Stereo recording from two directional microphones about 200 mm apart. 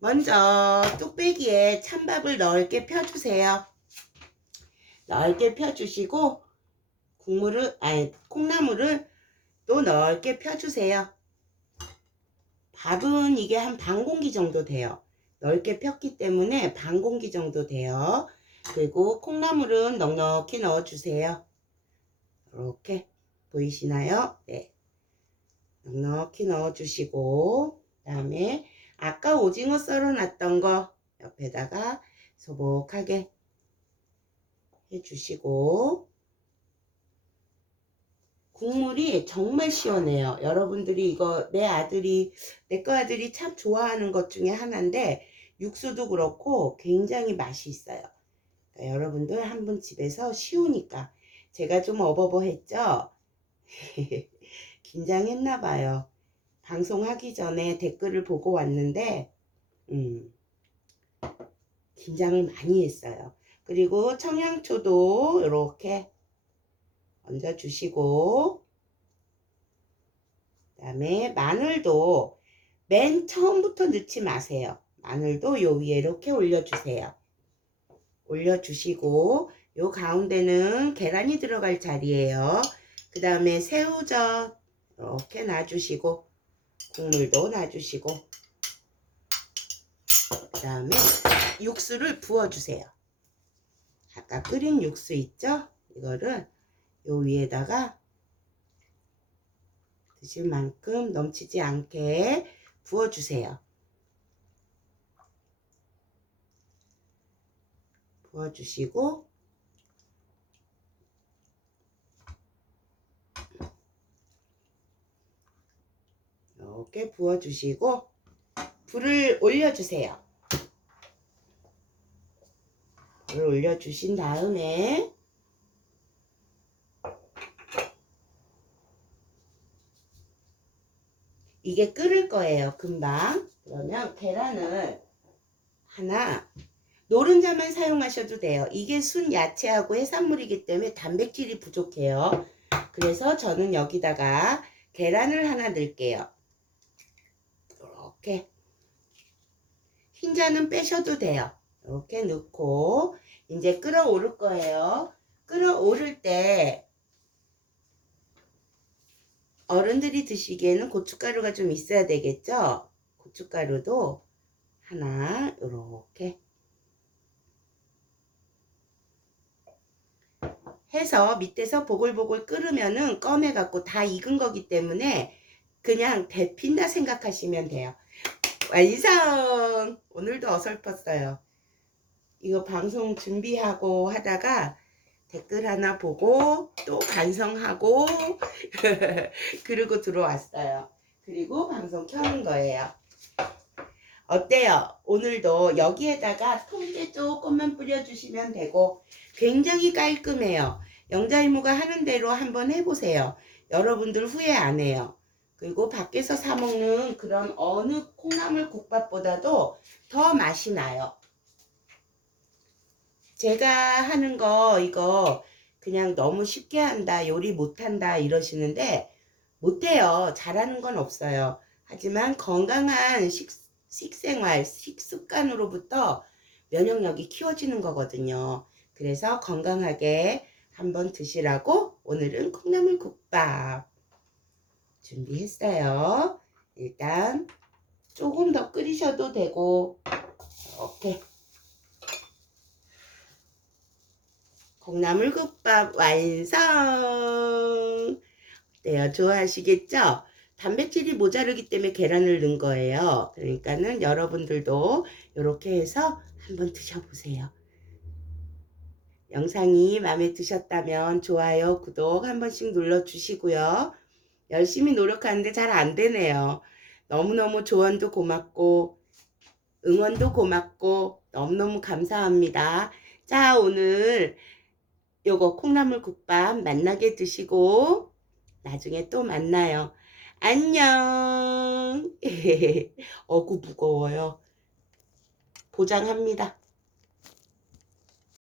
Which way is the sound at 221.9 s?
40° right (ahead or behind).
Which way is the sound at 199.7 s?
40° right (ahead or behind).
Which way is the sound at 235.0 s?
40° right (ahead or behind).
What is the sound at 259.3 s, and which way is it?
Speech, 40° right (ahead or behind).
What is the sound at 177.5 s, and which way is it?
Speech, 40° right (ahead or behind).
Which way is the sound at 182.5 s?
40° right (ahead or behind).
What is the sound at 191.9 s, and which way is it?
Speech, 45° right (ahead or behind).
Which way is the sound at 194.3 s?
35° right (ahead or behind).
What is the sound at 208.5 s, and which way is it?
Music, 45° right (ahead or behind).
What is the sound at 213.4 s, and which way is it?
Speech, 40° right (ahead or behind).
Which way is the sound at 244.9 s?
40° right (ahead or behind).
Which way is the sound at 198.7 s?
45° right (ahead or behind).